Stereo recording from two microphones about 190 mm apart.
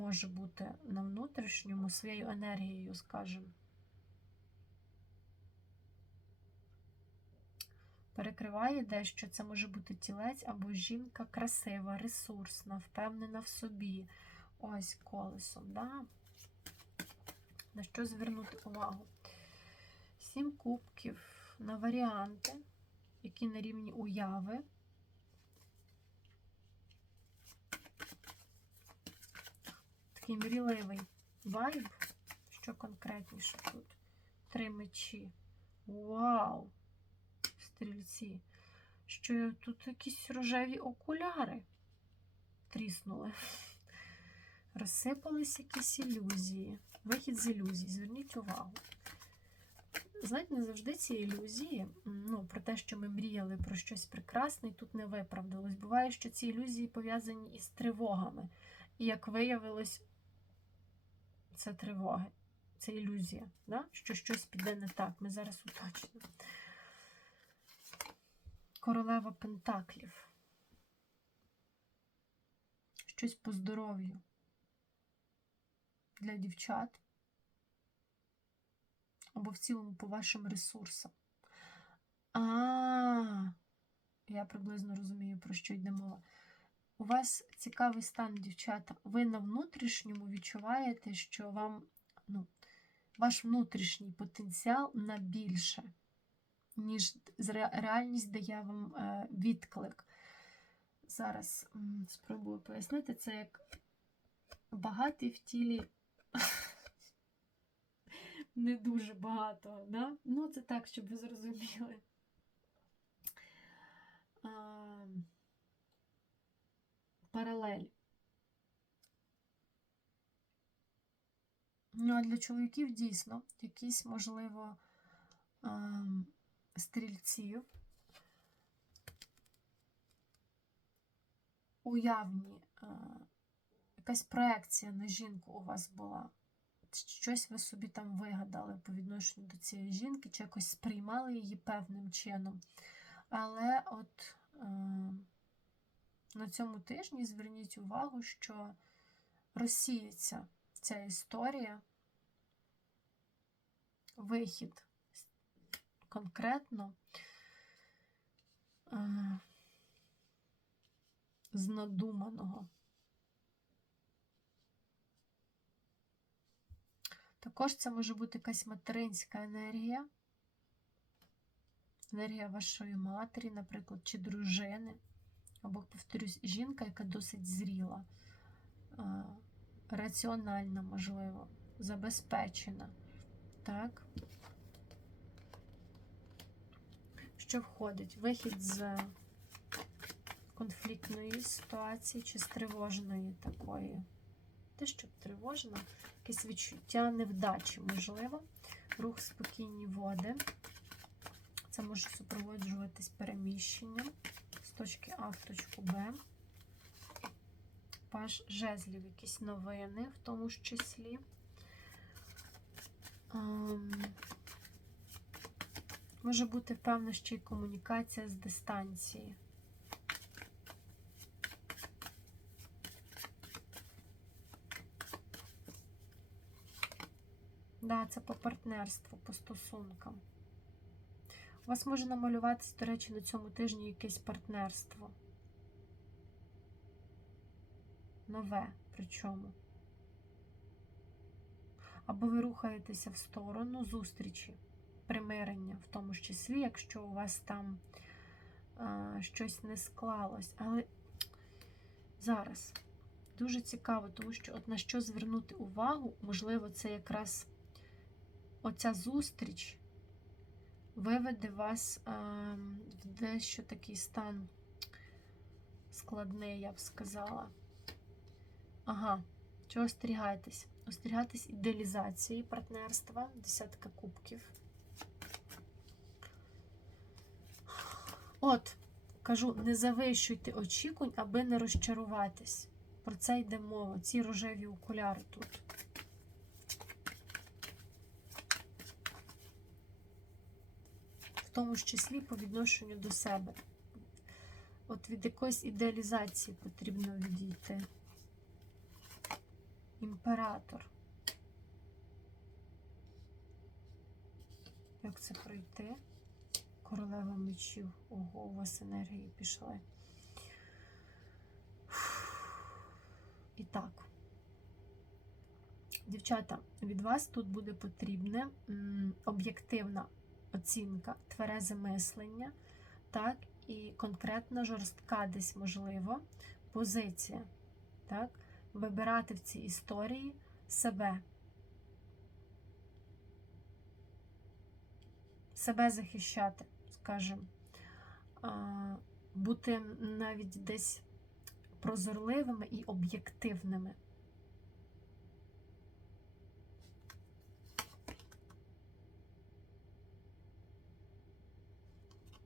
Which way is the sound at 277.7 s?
15° right (ahead or behind).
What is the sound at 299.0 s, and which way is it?
Scissors, 10° right (ahead or behind).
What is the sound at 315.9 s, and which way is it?
Speech, 15° right (ahead or behind).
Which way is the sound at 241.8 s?
10° right (ahead or behind).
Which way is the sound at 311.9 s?
15° right (ahead or behind).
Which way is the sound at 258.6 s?
Centre (ahead or behind).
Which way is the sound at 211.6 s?
10° right (ahead or behind).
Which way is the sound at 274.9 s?
15° right (ahead or behind).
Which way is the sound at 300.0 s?
10° right (ahead or behind).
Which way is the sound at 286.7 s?
10° right (ahead or behind).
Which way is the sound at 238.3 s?
10° right (ahead or behind).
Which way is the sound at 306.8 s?
10° right (ahead or behind).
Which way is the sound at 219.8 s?
10° right (ahead or behind).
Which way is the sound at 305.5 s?
10° right (ahead or behind).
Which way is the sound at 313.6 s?
15° right (ahead or behind).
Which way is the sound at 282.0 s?
15° right (ahead or behind).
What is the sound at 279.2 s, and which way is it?
Speech, 15° right (ahead or behind).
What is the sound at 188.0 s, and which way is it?
A woman's voice, 20° right (ahead or behind).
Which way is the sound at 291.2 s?
10° right (ahead or behind).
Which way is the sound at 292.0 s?
10° right (ahead or behind).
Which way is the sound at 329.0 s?
10° right (ahead or behind).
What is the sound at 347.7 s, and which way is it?
Finger snapping, 5° right (ahead or behind).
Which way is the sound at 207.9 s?
5° right (ahead or behind).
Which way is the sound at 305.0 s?
10° right (ahead or behind).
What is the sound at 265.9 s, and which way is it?
Speech, centre (ahead or behind).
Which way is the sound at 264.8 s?
Centre (ahead or behind).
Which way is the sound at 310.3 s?
15° right (ahead or behind).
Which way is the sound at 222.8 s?
10° right (ahead or behind).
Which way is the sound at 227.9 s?
10° right (ahead or behind).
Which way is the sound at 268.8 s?
Centre (ahead or behind).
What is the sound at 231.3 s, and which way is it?
A woman's voice, 10° right (ahead or behind).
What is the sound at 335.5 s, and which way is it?
A woman's voice, 15° right (ahead or behind).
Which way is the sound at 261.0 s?
Centre (ahead or behind).